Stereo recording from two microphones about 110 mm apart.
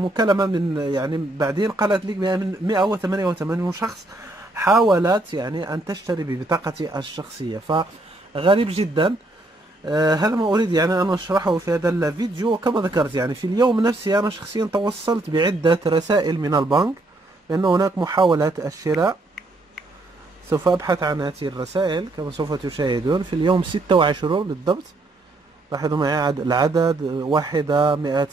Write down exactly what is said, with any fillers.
مكالمة من يعني بعدين قالت لك بأن مئة وثمانية وثمانين شخص حاولت يعني أن تشتري ببطاقتي الشخصية، فغريب جدا. آه هذا ما أريد يعني أن أشرحه في هذا الفيديو. وكما ذكرت يعني في اليوم نفسه أنا شخصيا توصلت بعدة رسائل من البنك بأن هناك محاولة الشراء. سوف أبحث عن هذه الرسائل كما سوف تشاهدون. في اليوم ستة وعشرين بالضبط، لاحظوا معي العدد واحدة مئة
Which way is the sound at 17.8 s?
35° right (ahead or behind).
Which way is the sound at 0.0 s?
40° right (ahead or behind).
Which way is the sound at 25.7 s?
35° right (ahead or behind).